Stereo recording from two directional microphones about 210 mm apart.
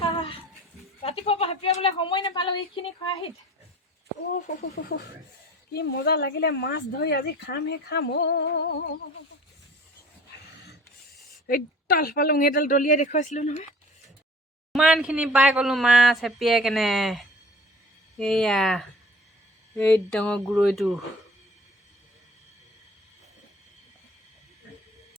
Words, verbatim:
ৰাতিপুৱাৰ পৰা সাঁতুৰিবলৈ সময় নাপালোঁ এইখিনি খৰাহিত। অ' কি মজা লাগিলে মাছ ধৰি, আজি খামহে খাম। অ' এইডাল পালোঁ, এইডাল দলিয়াই দেখুৱাইছিলোঁ নহয়। ইমানখিনি পাই গ'লোঁ মাছ হেপিয়াই কেনে। এইয়া এই ডাঙৰ গৰৈটো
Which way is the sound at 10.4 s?
50° left (ahead or behind).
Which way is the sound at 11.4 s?
45° left (ahead or behind).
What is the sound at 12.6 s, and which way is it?
Speech, 40° left (ahead or behind).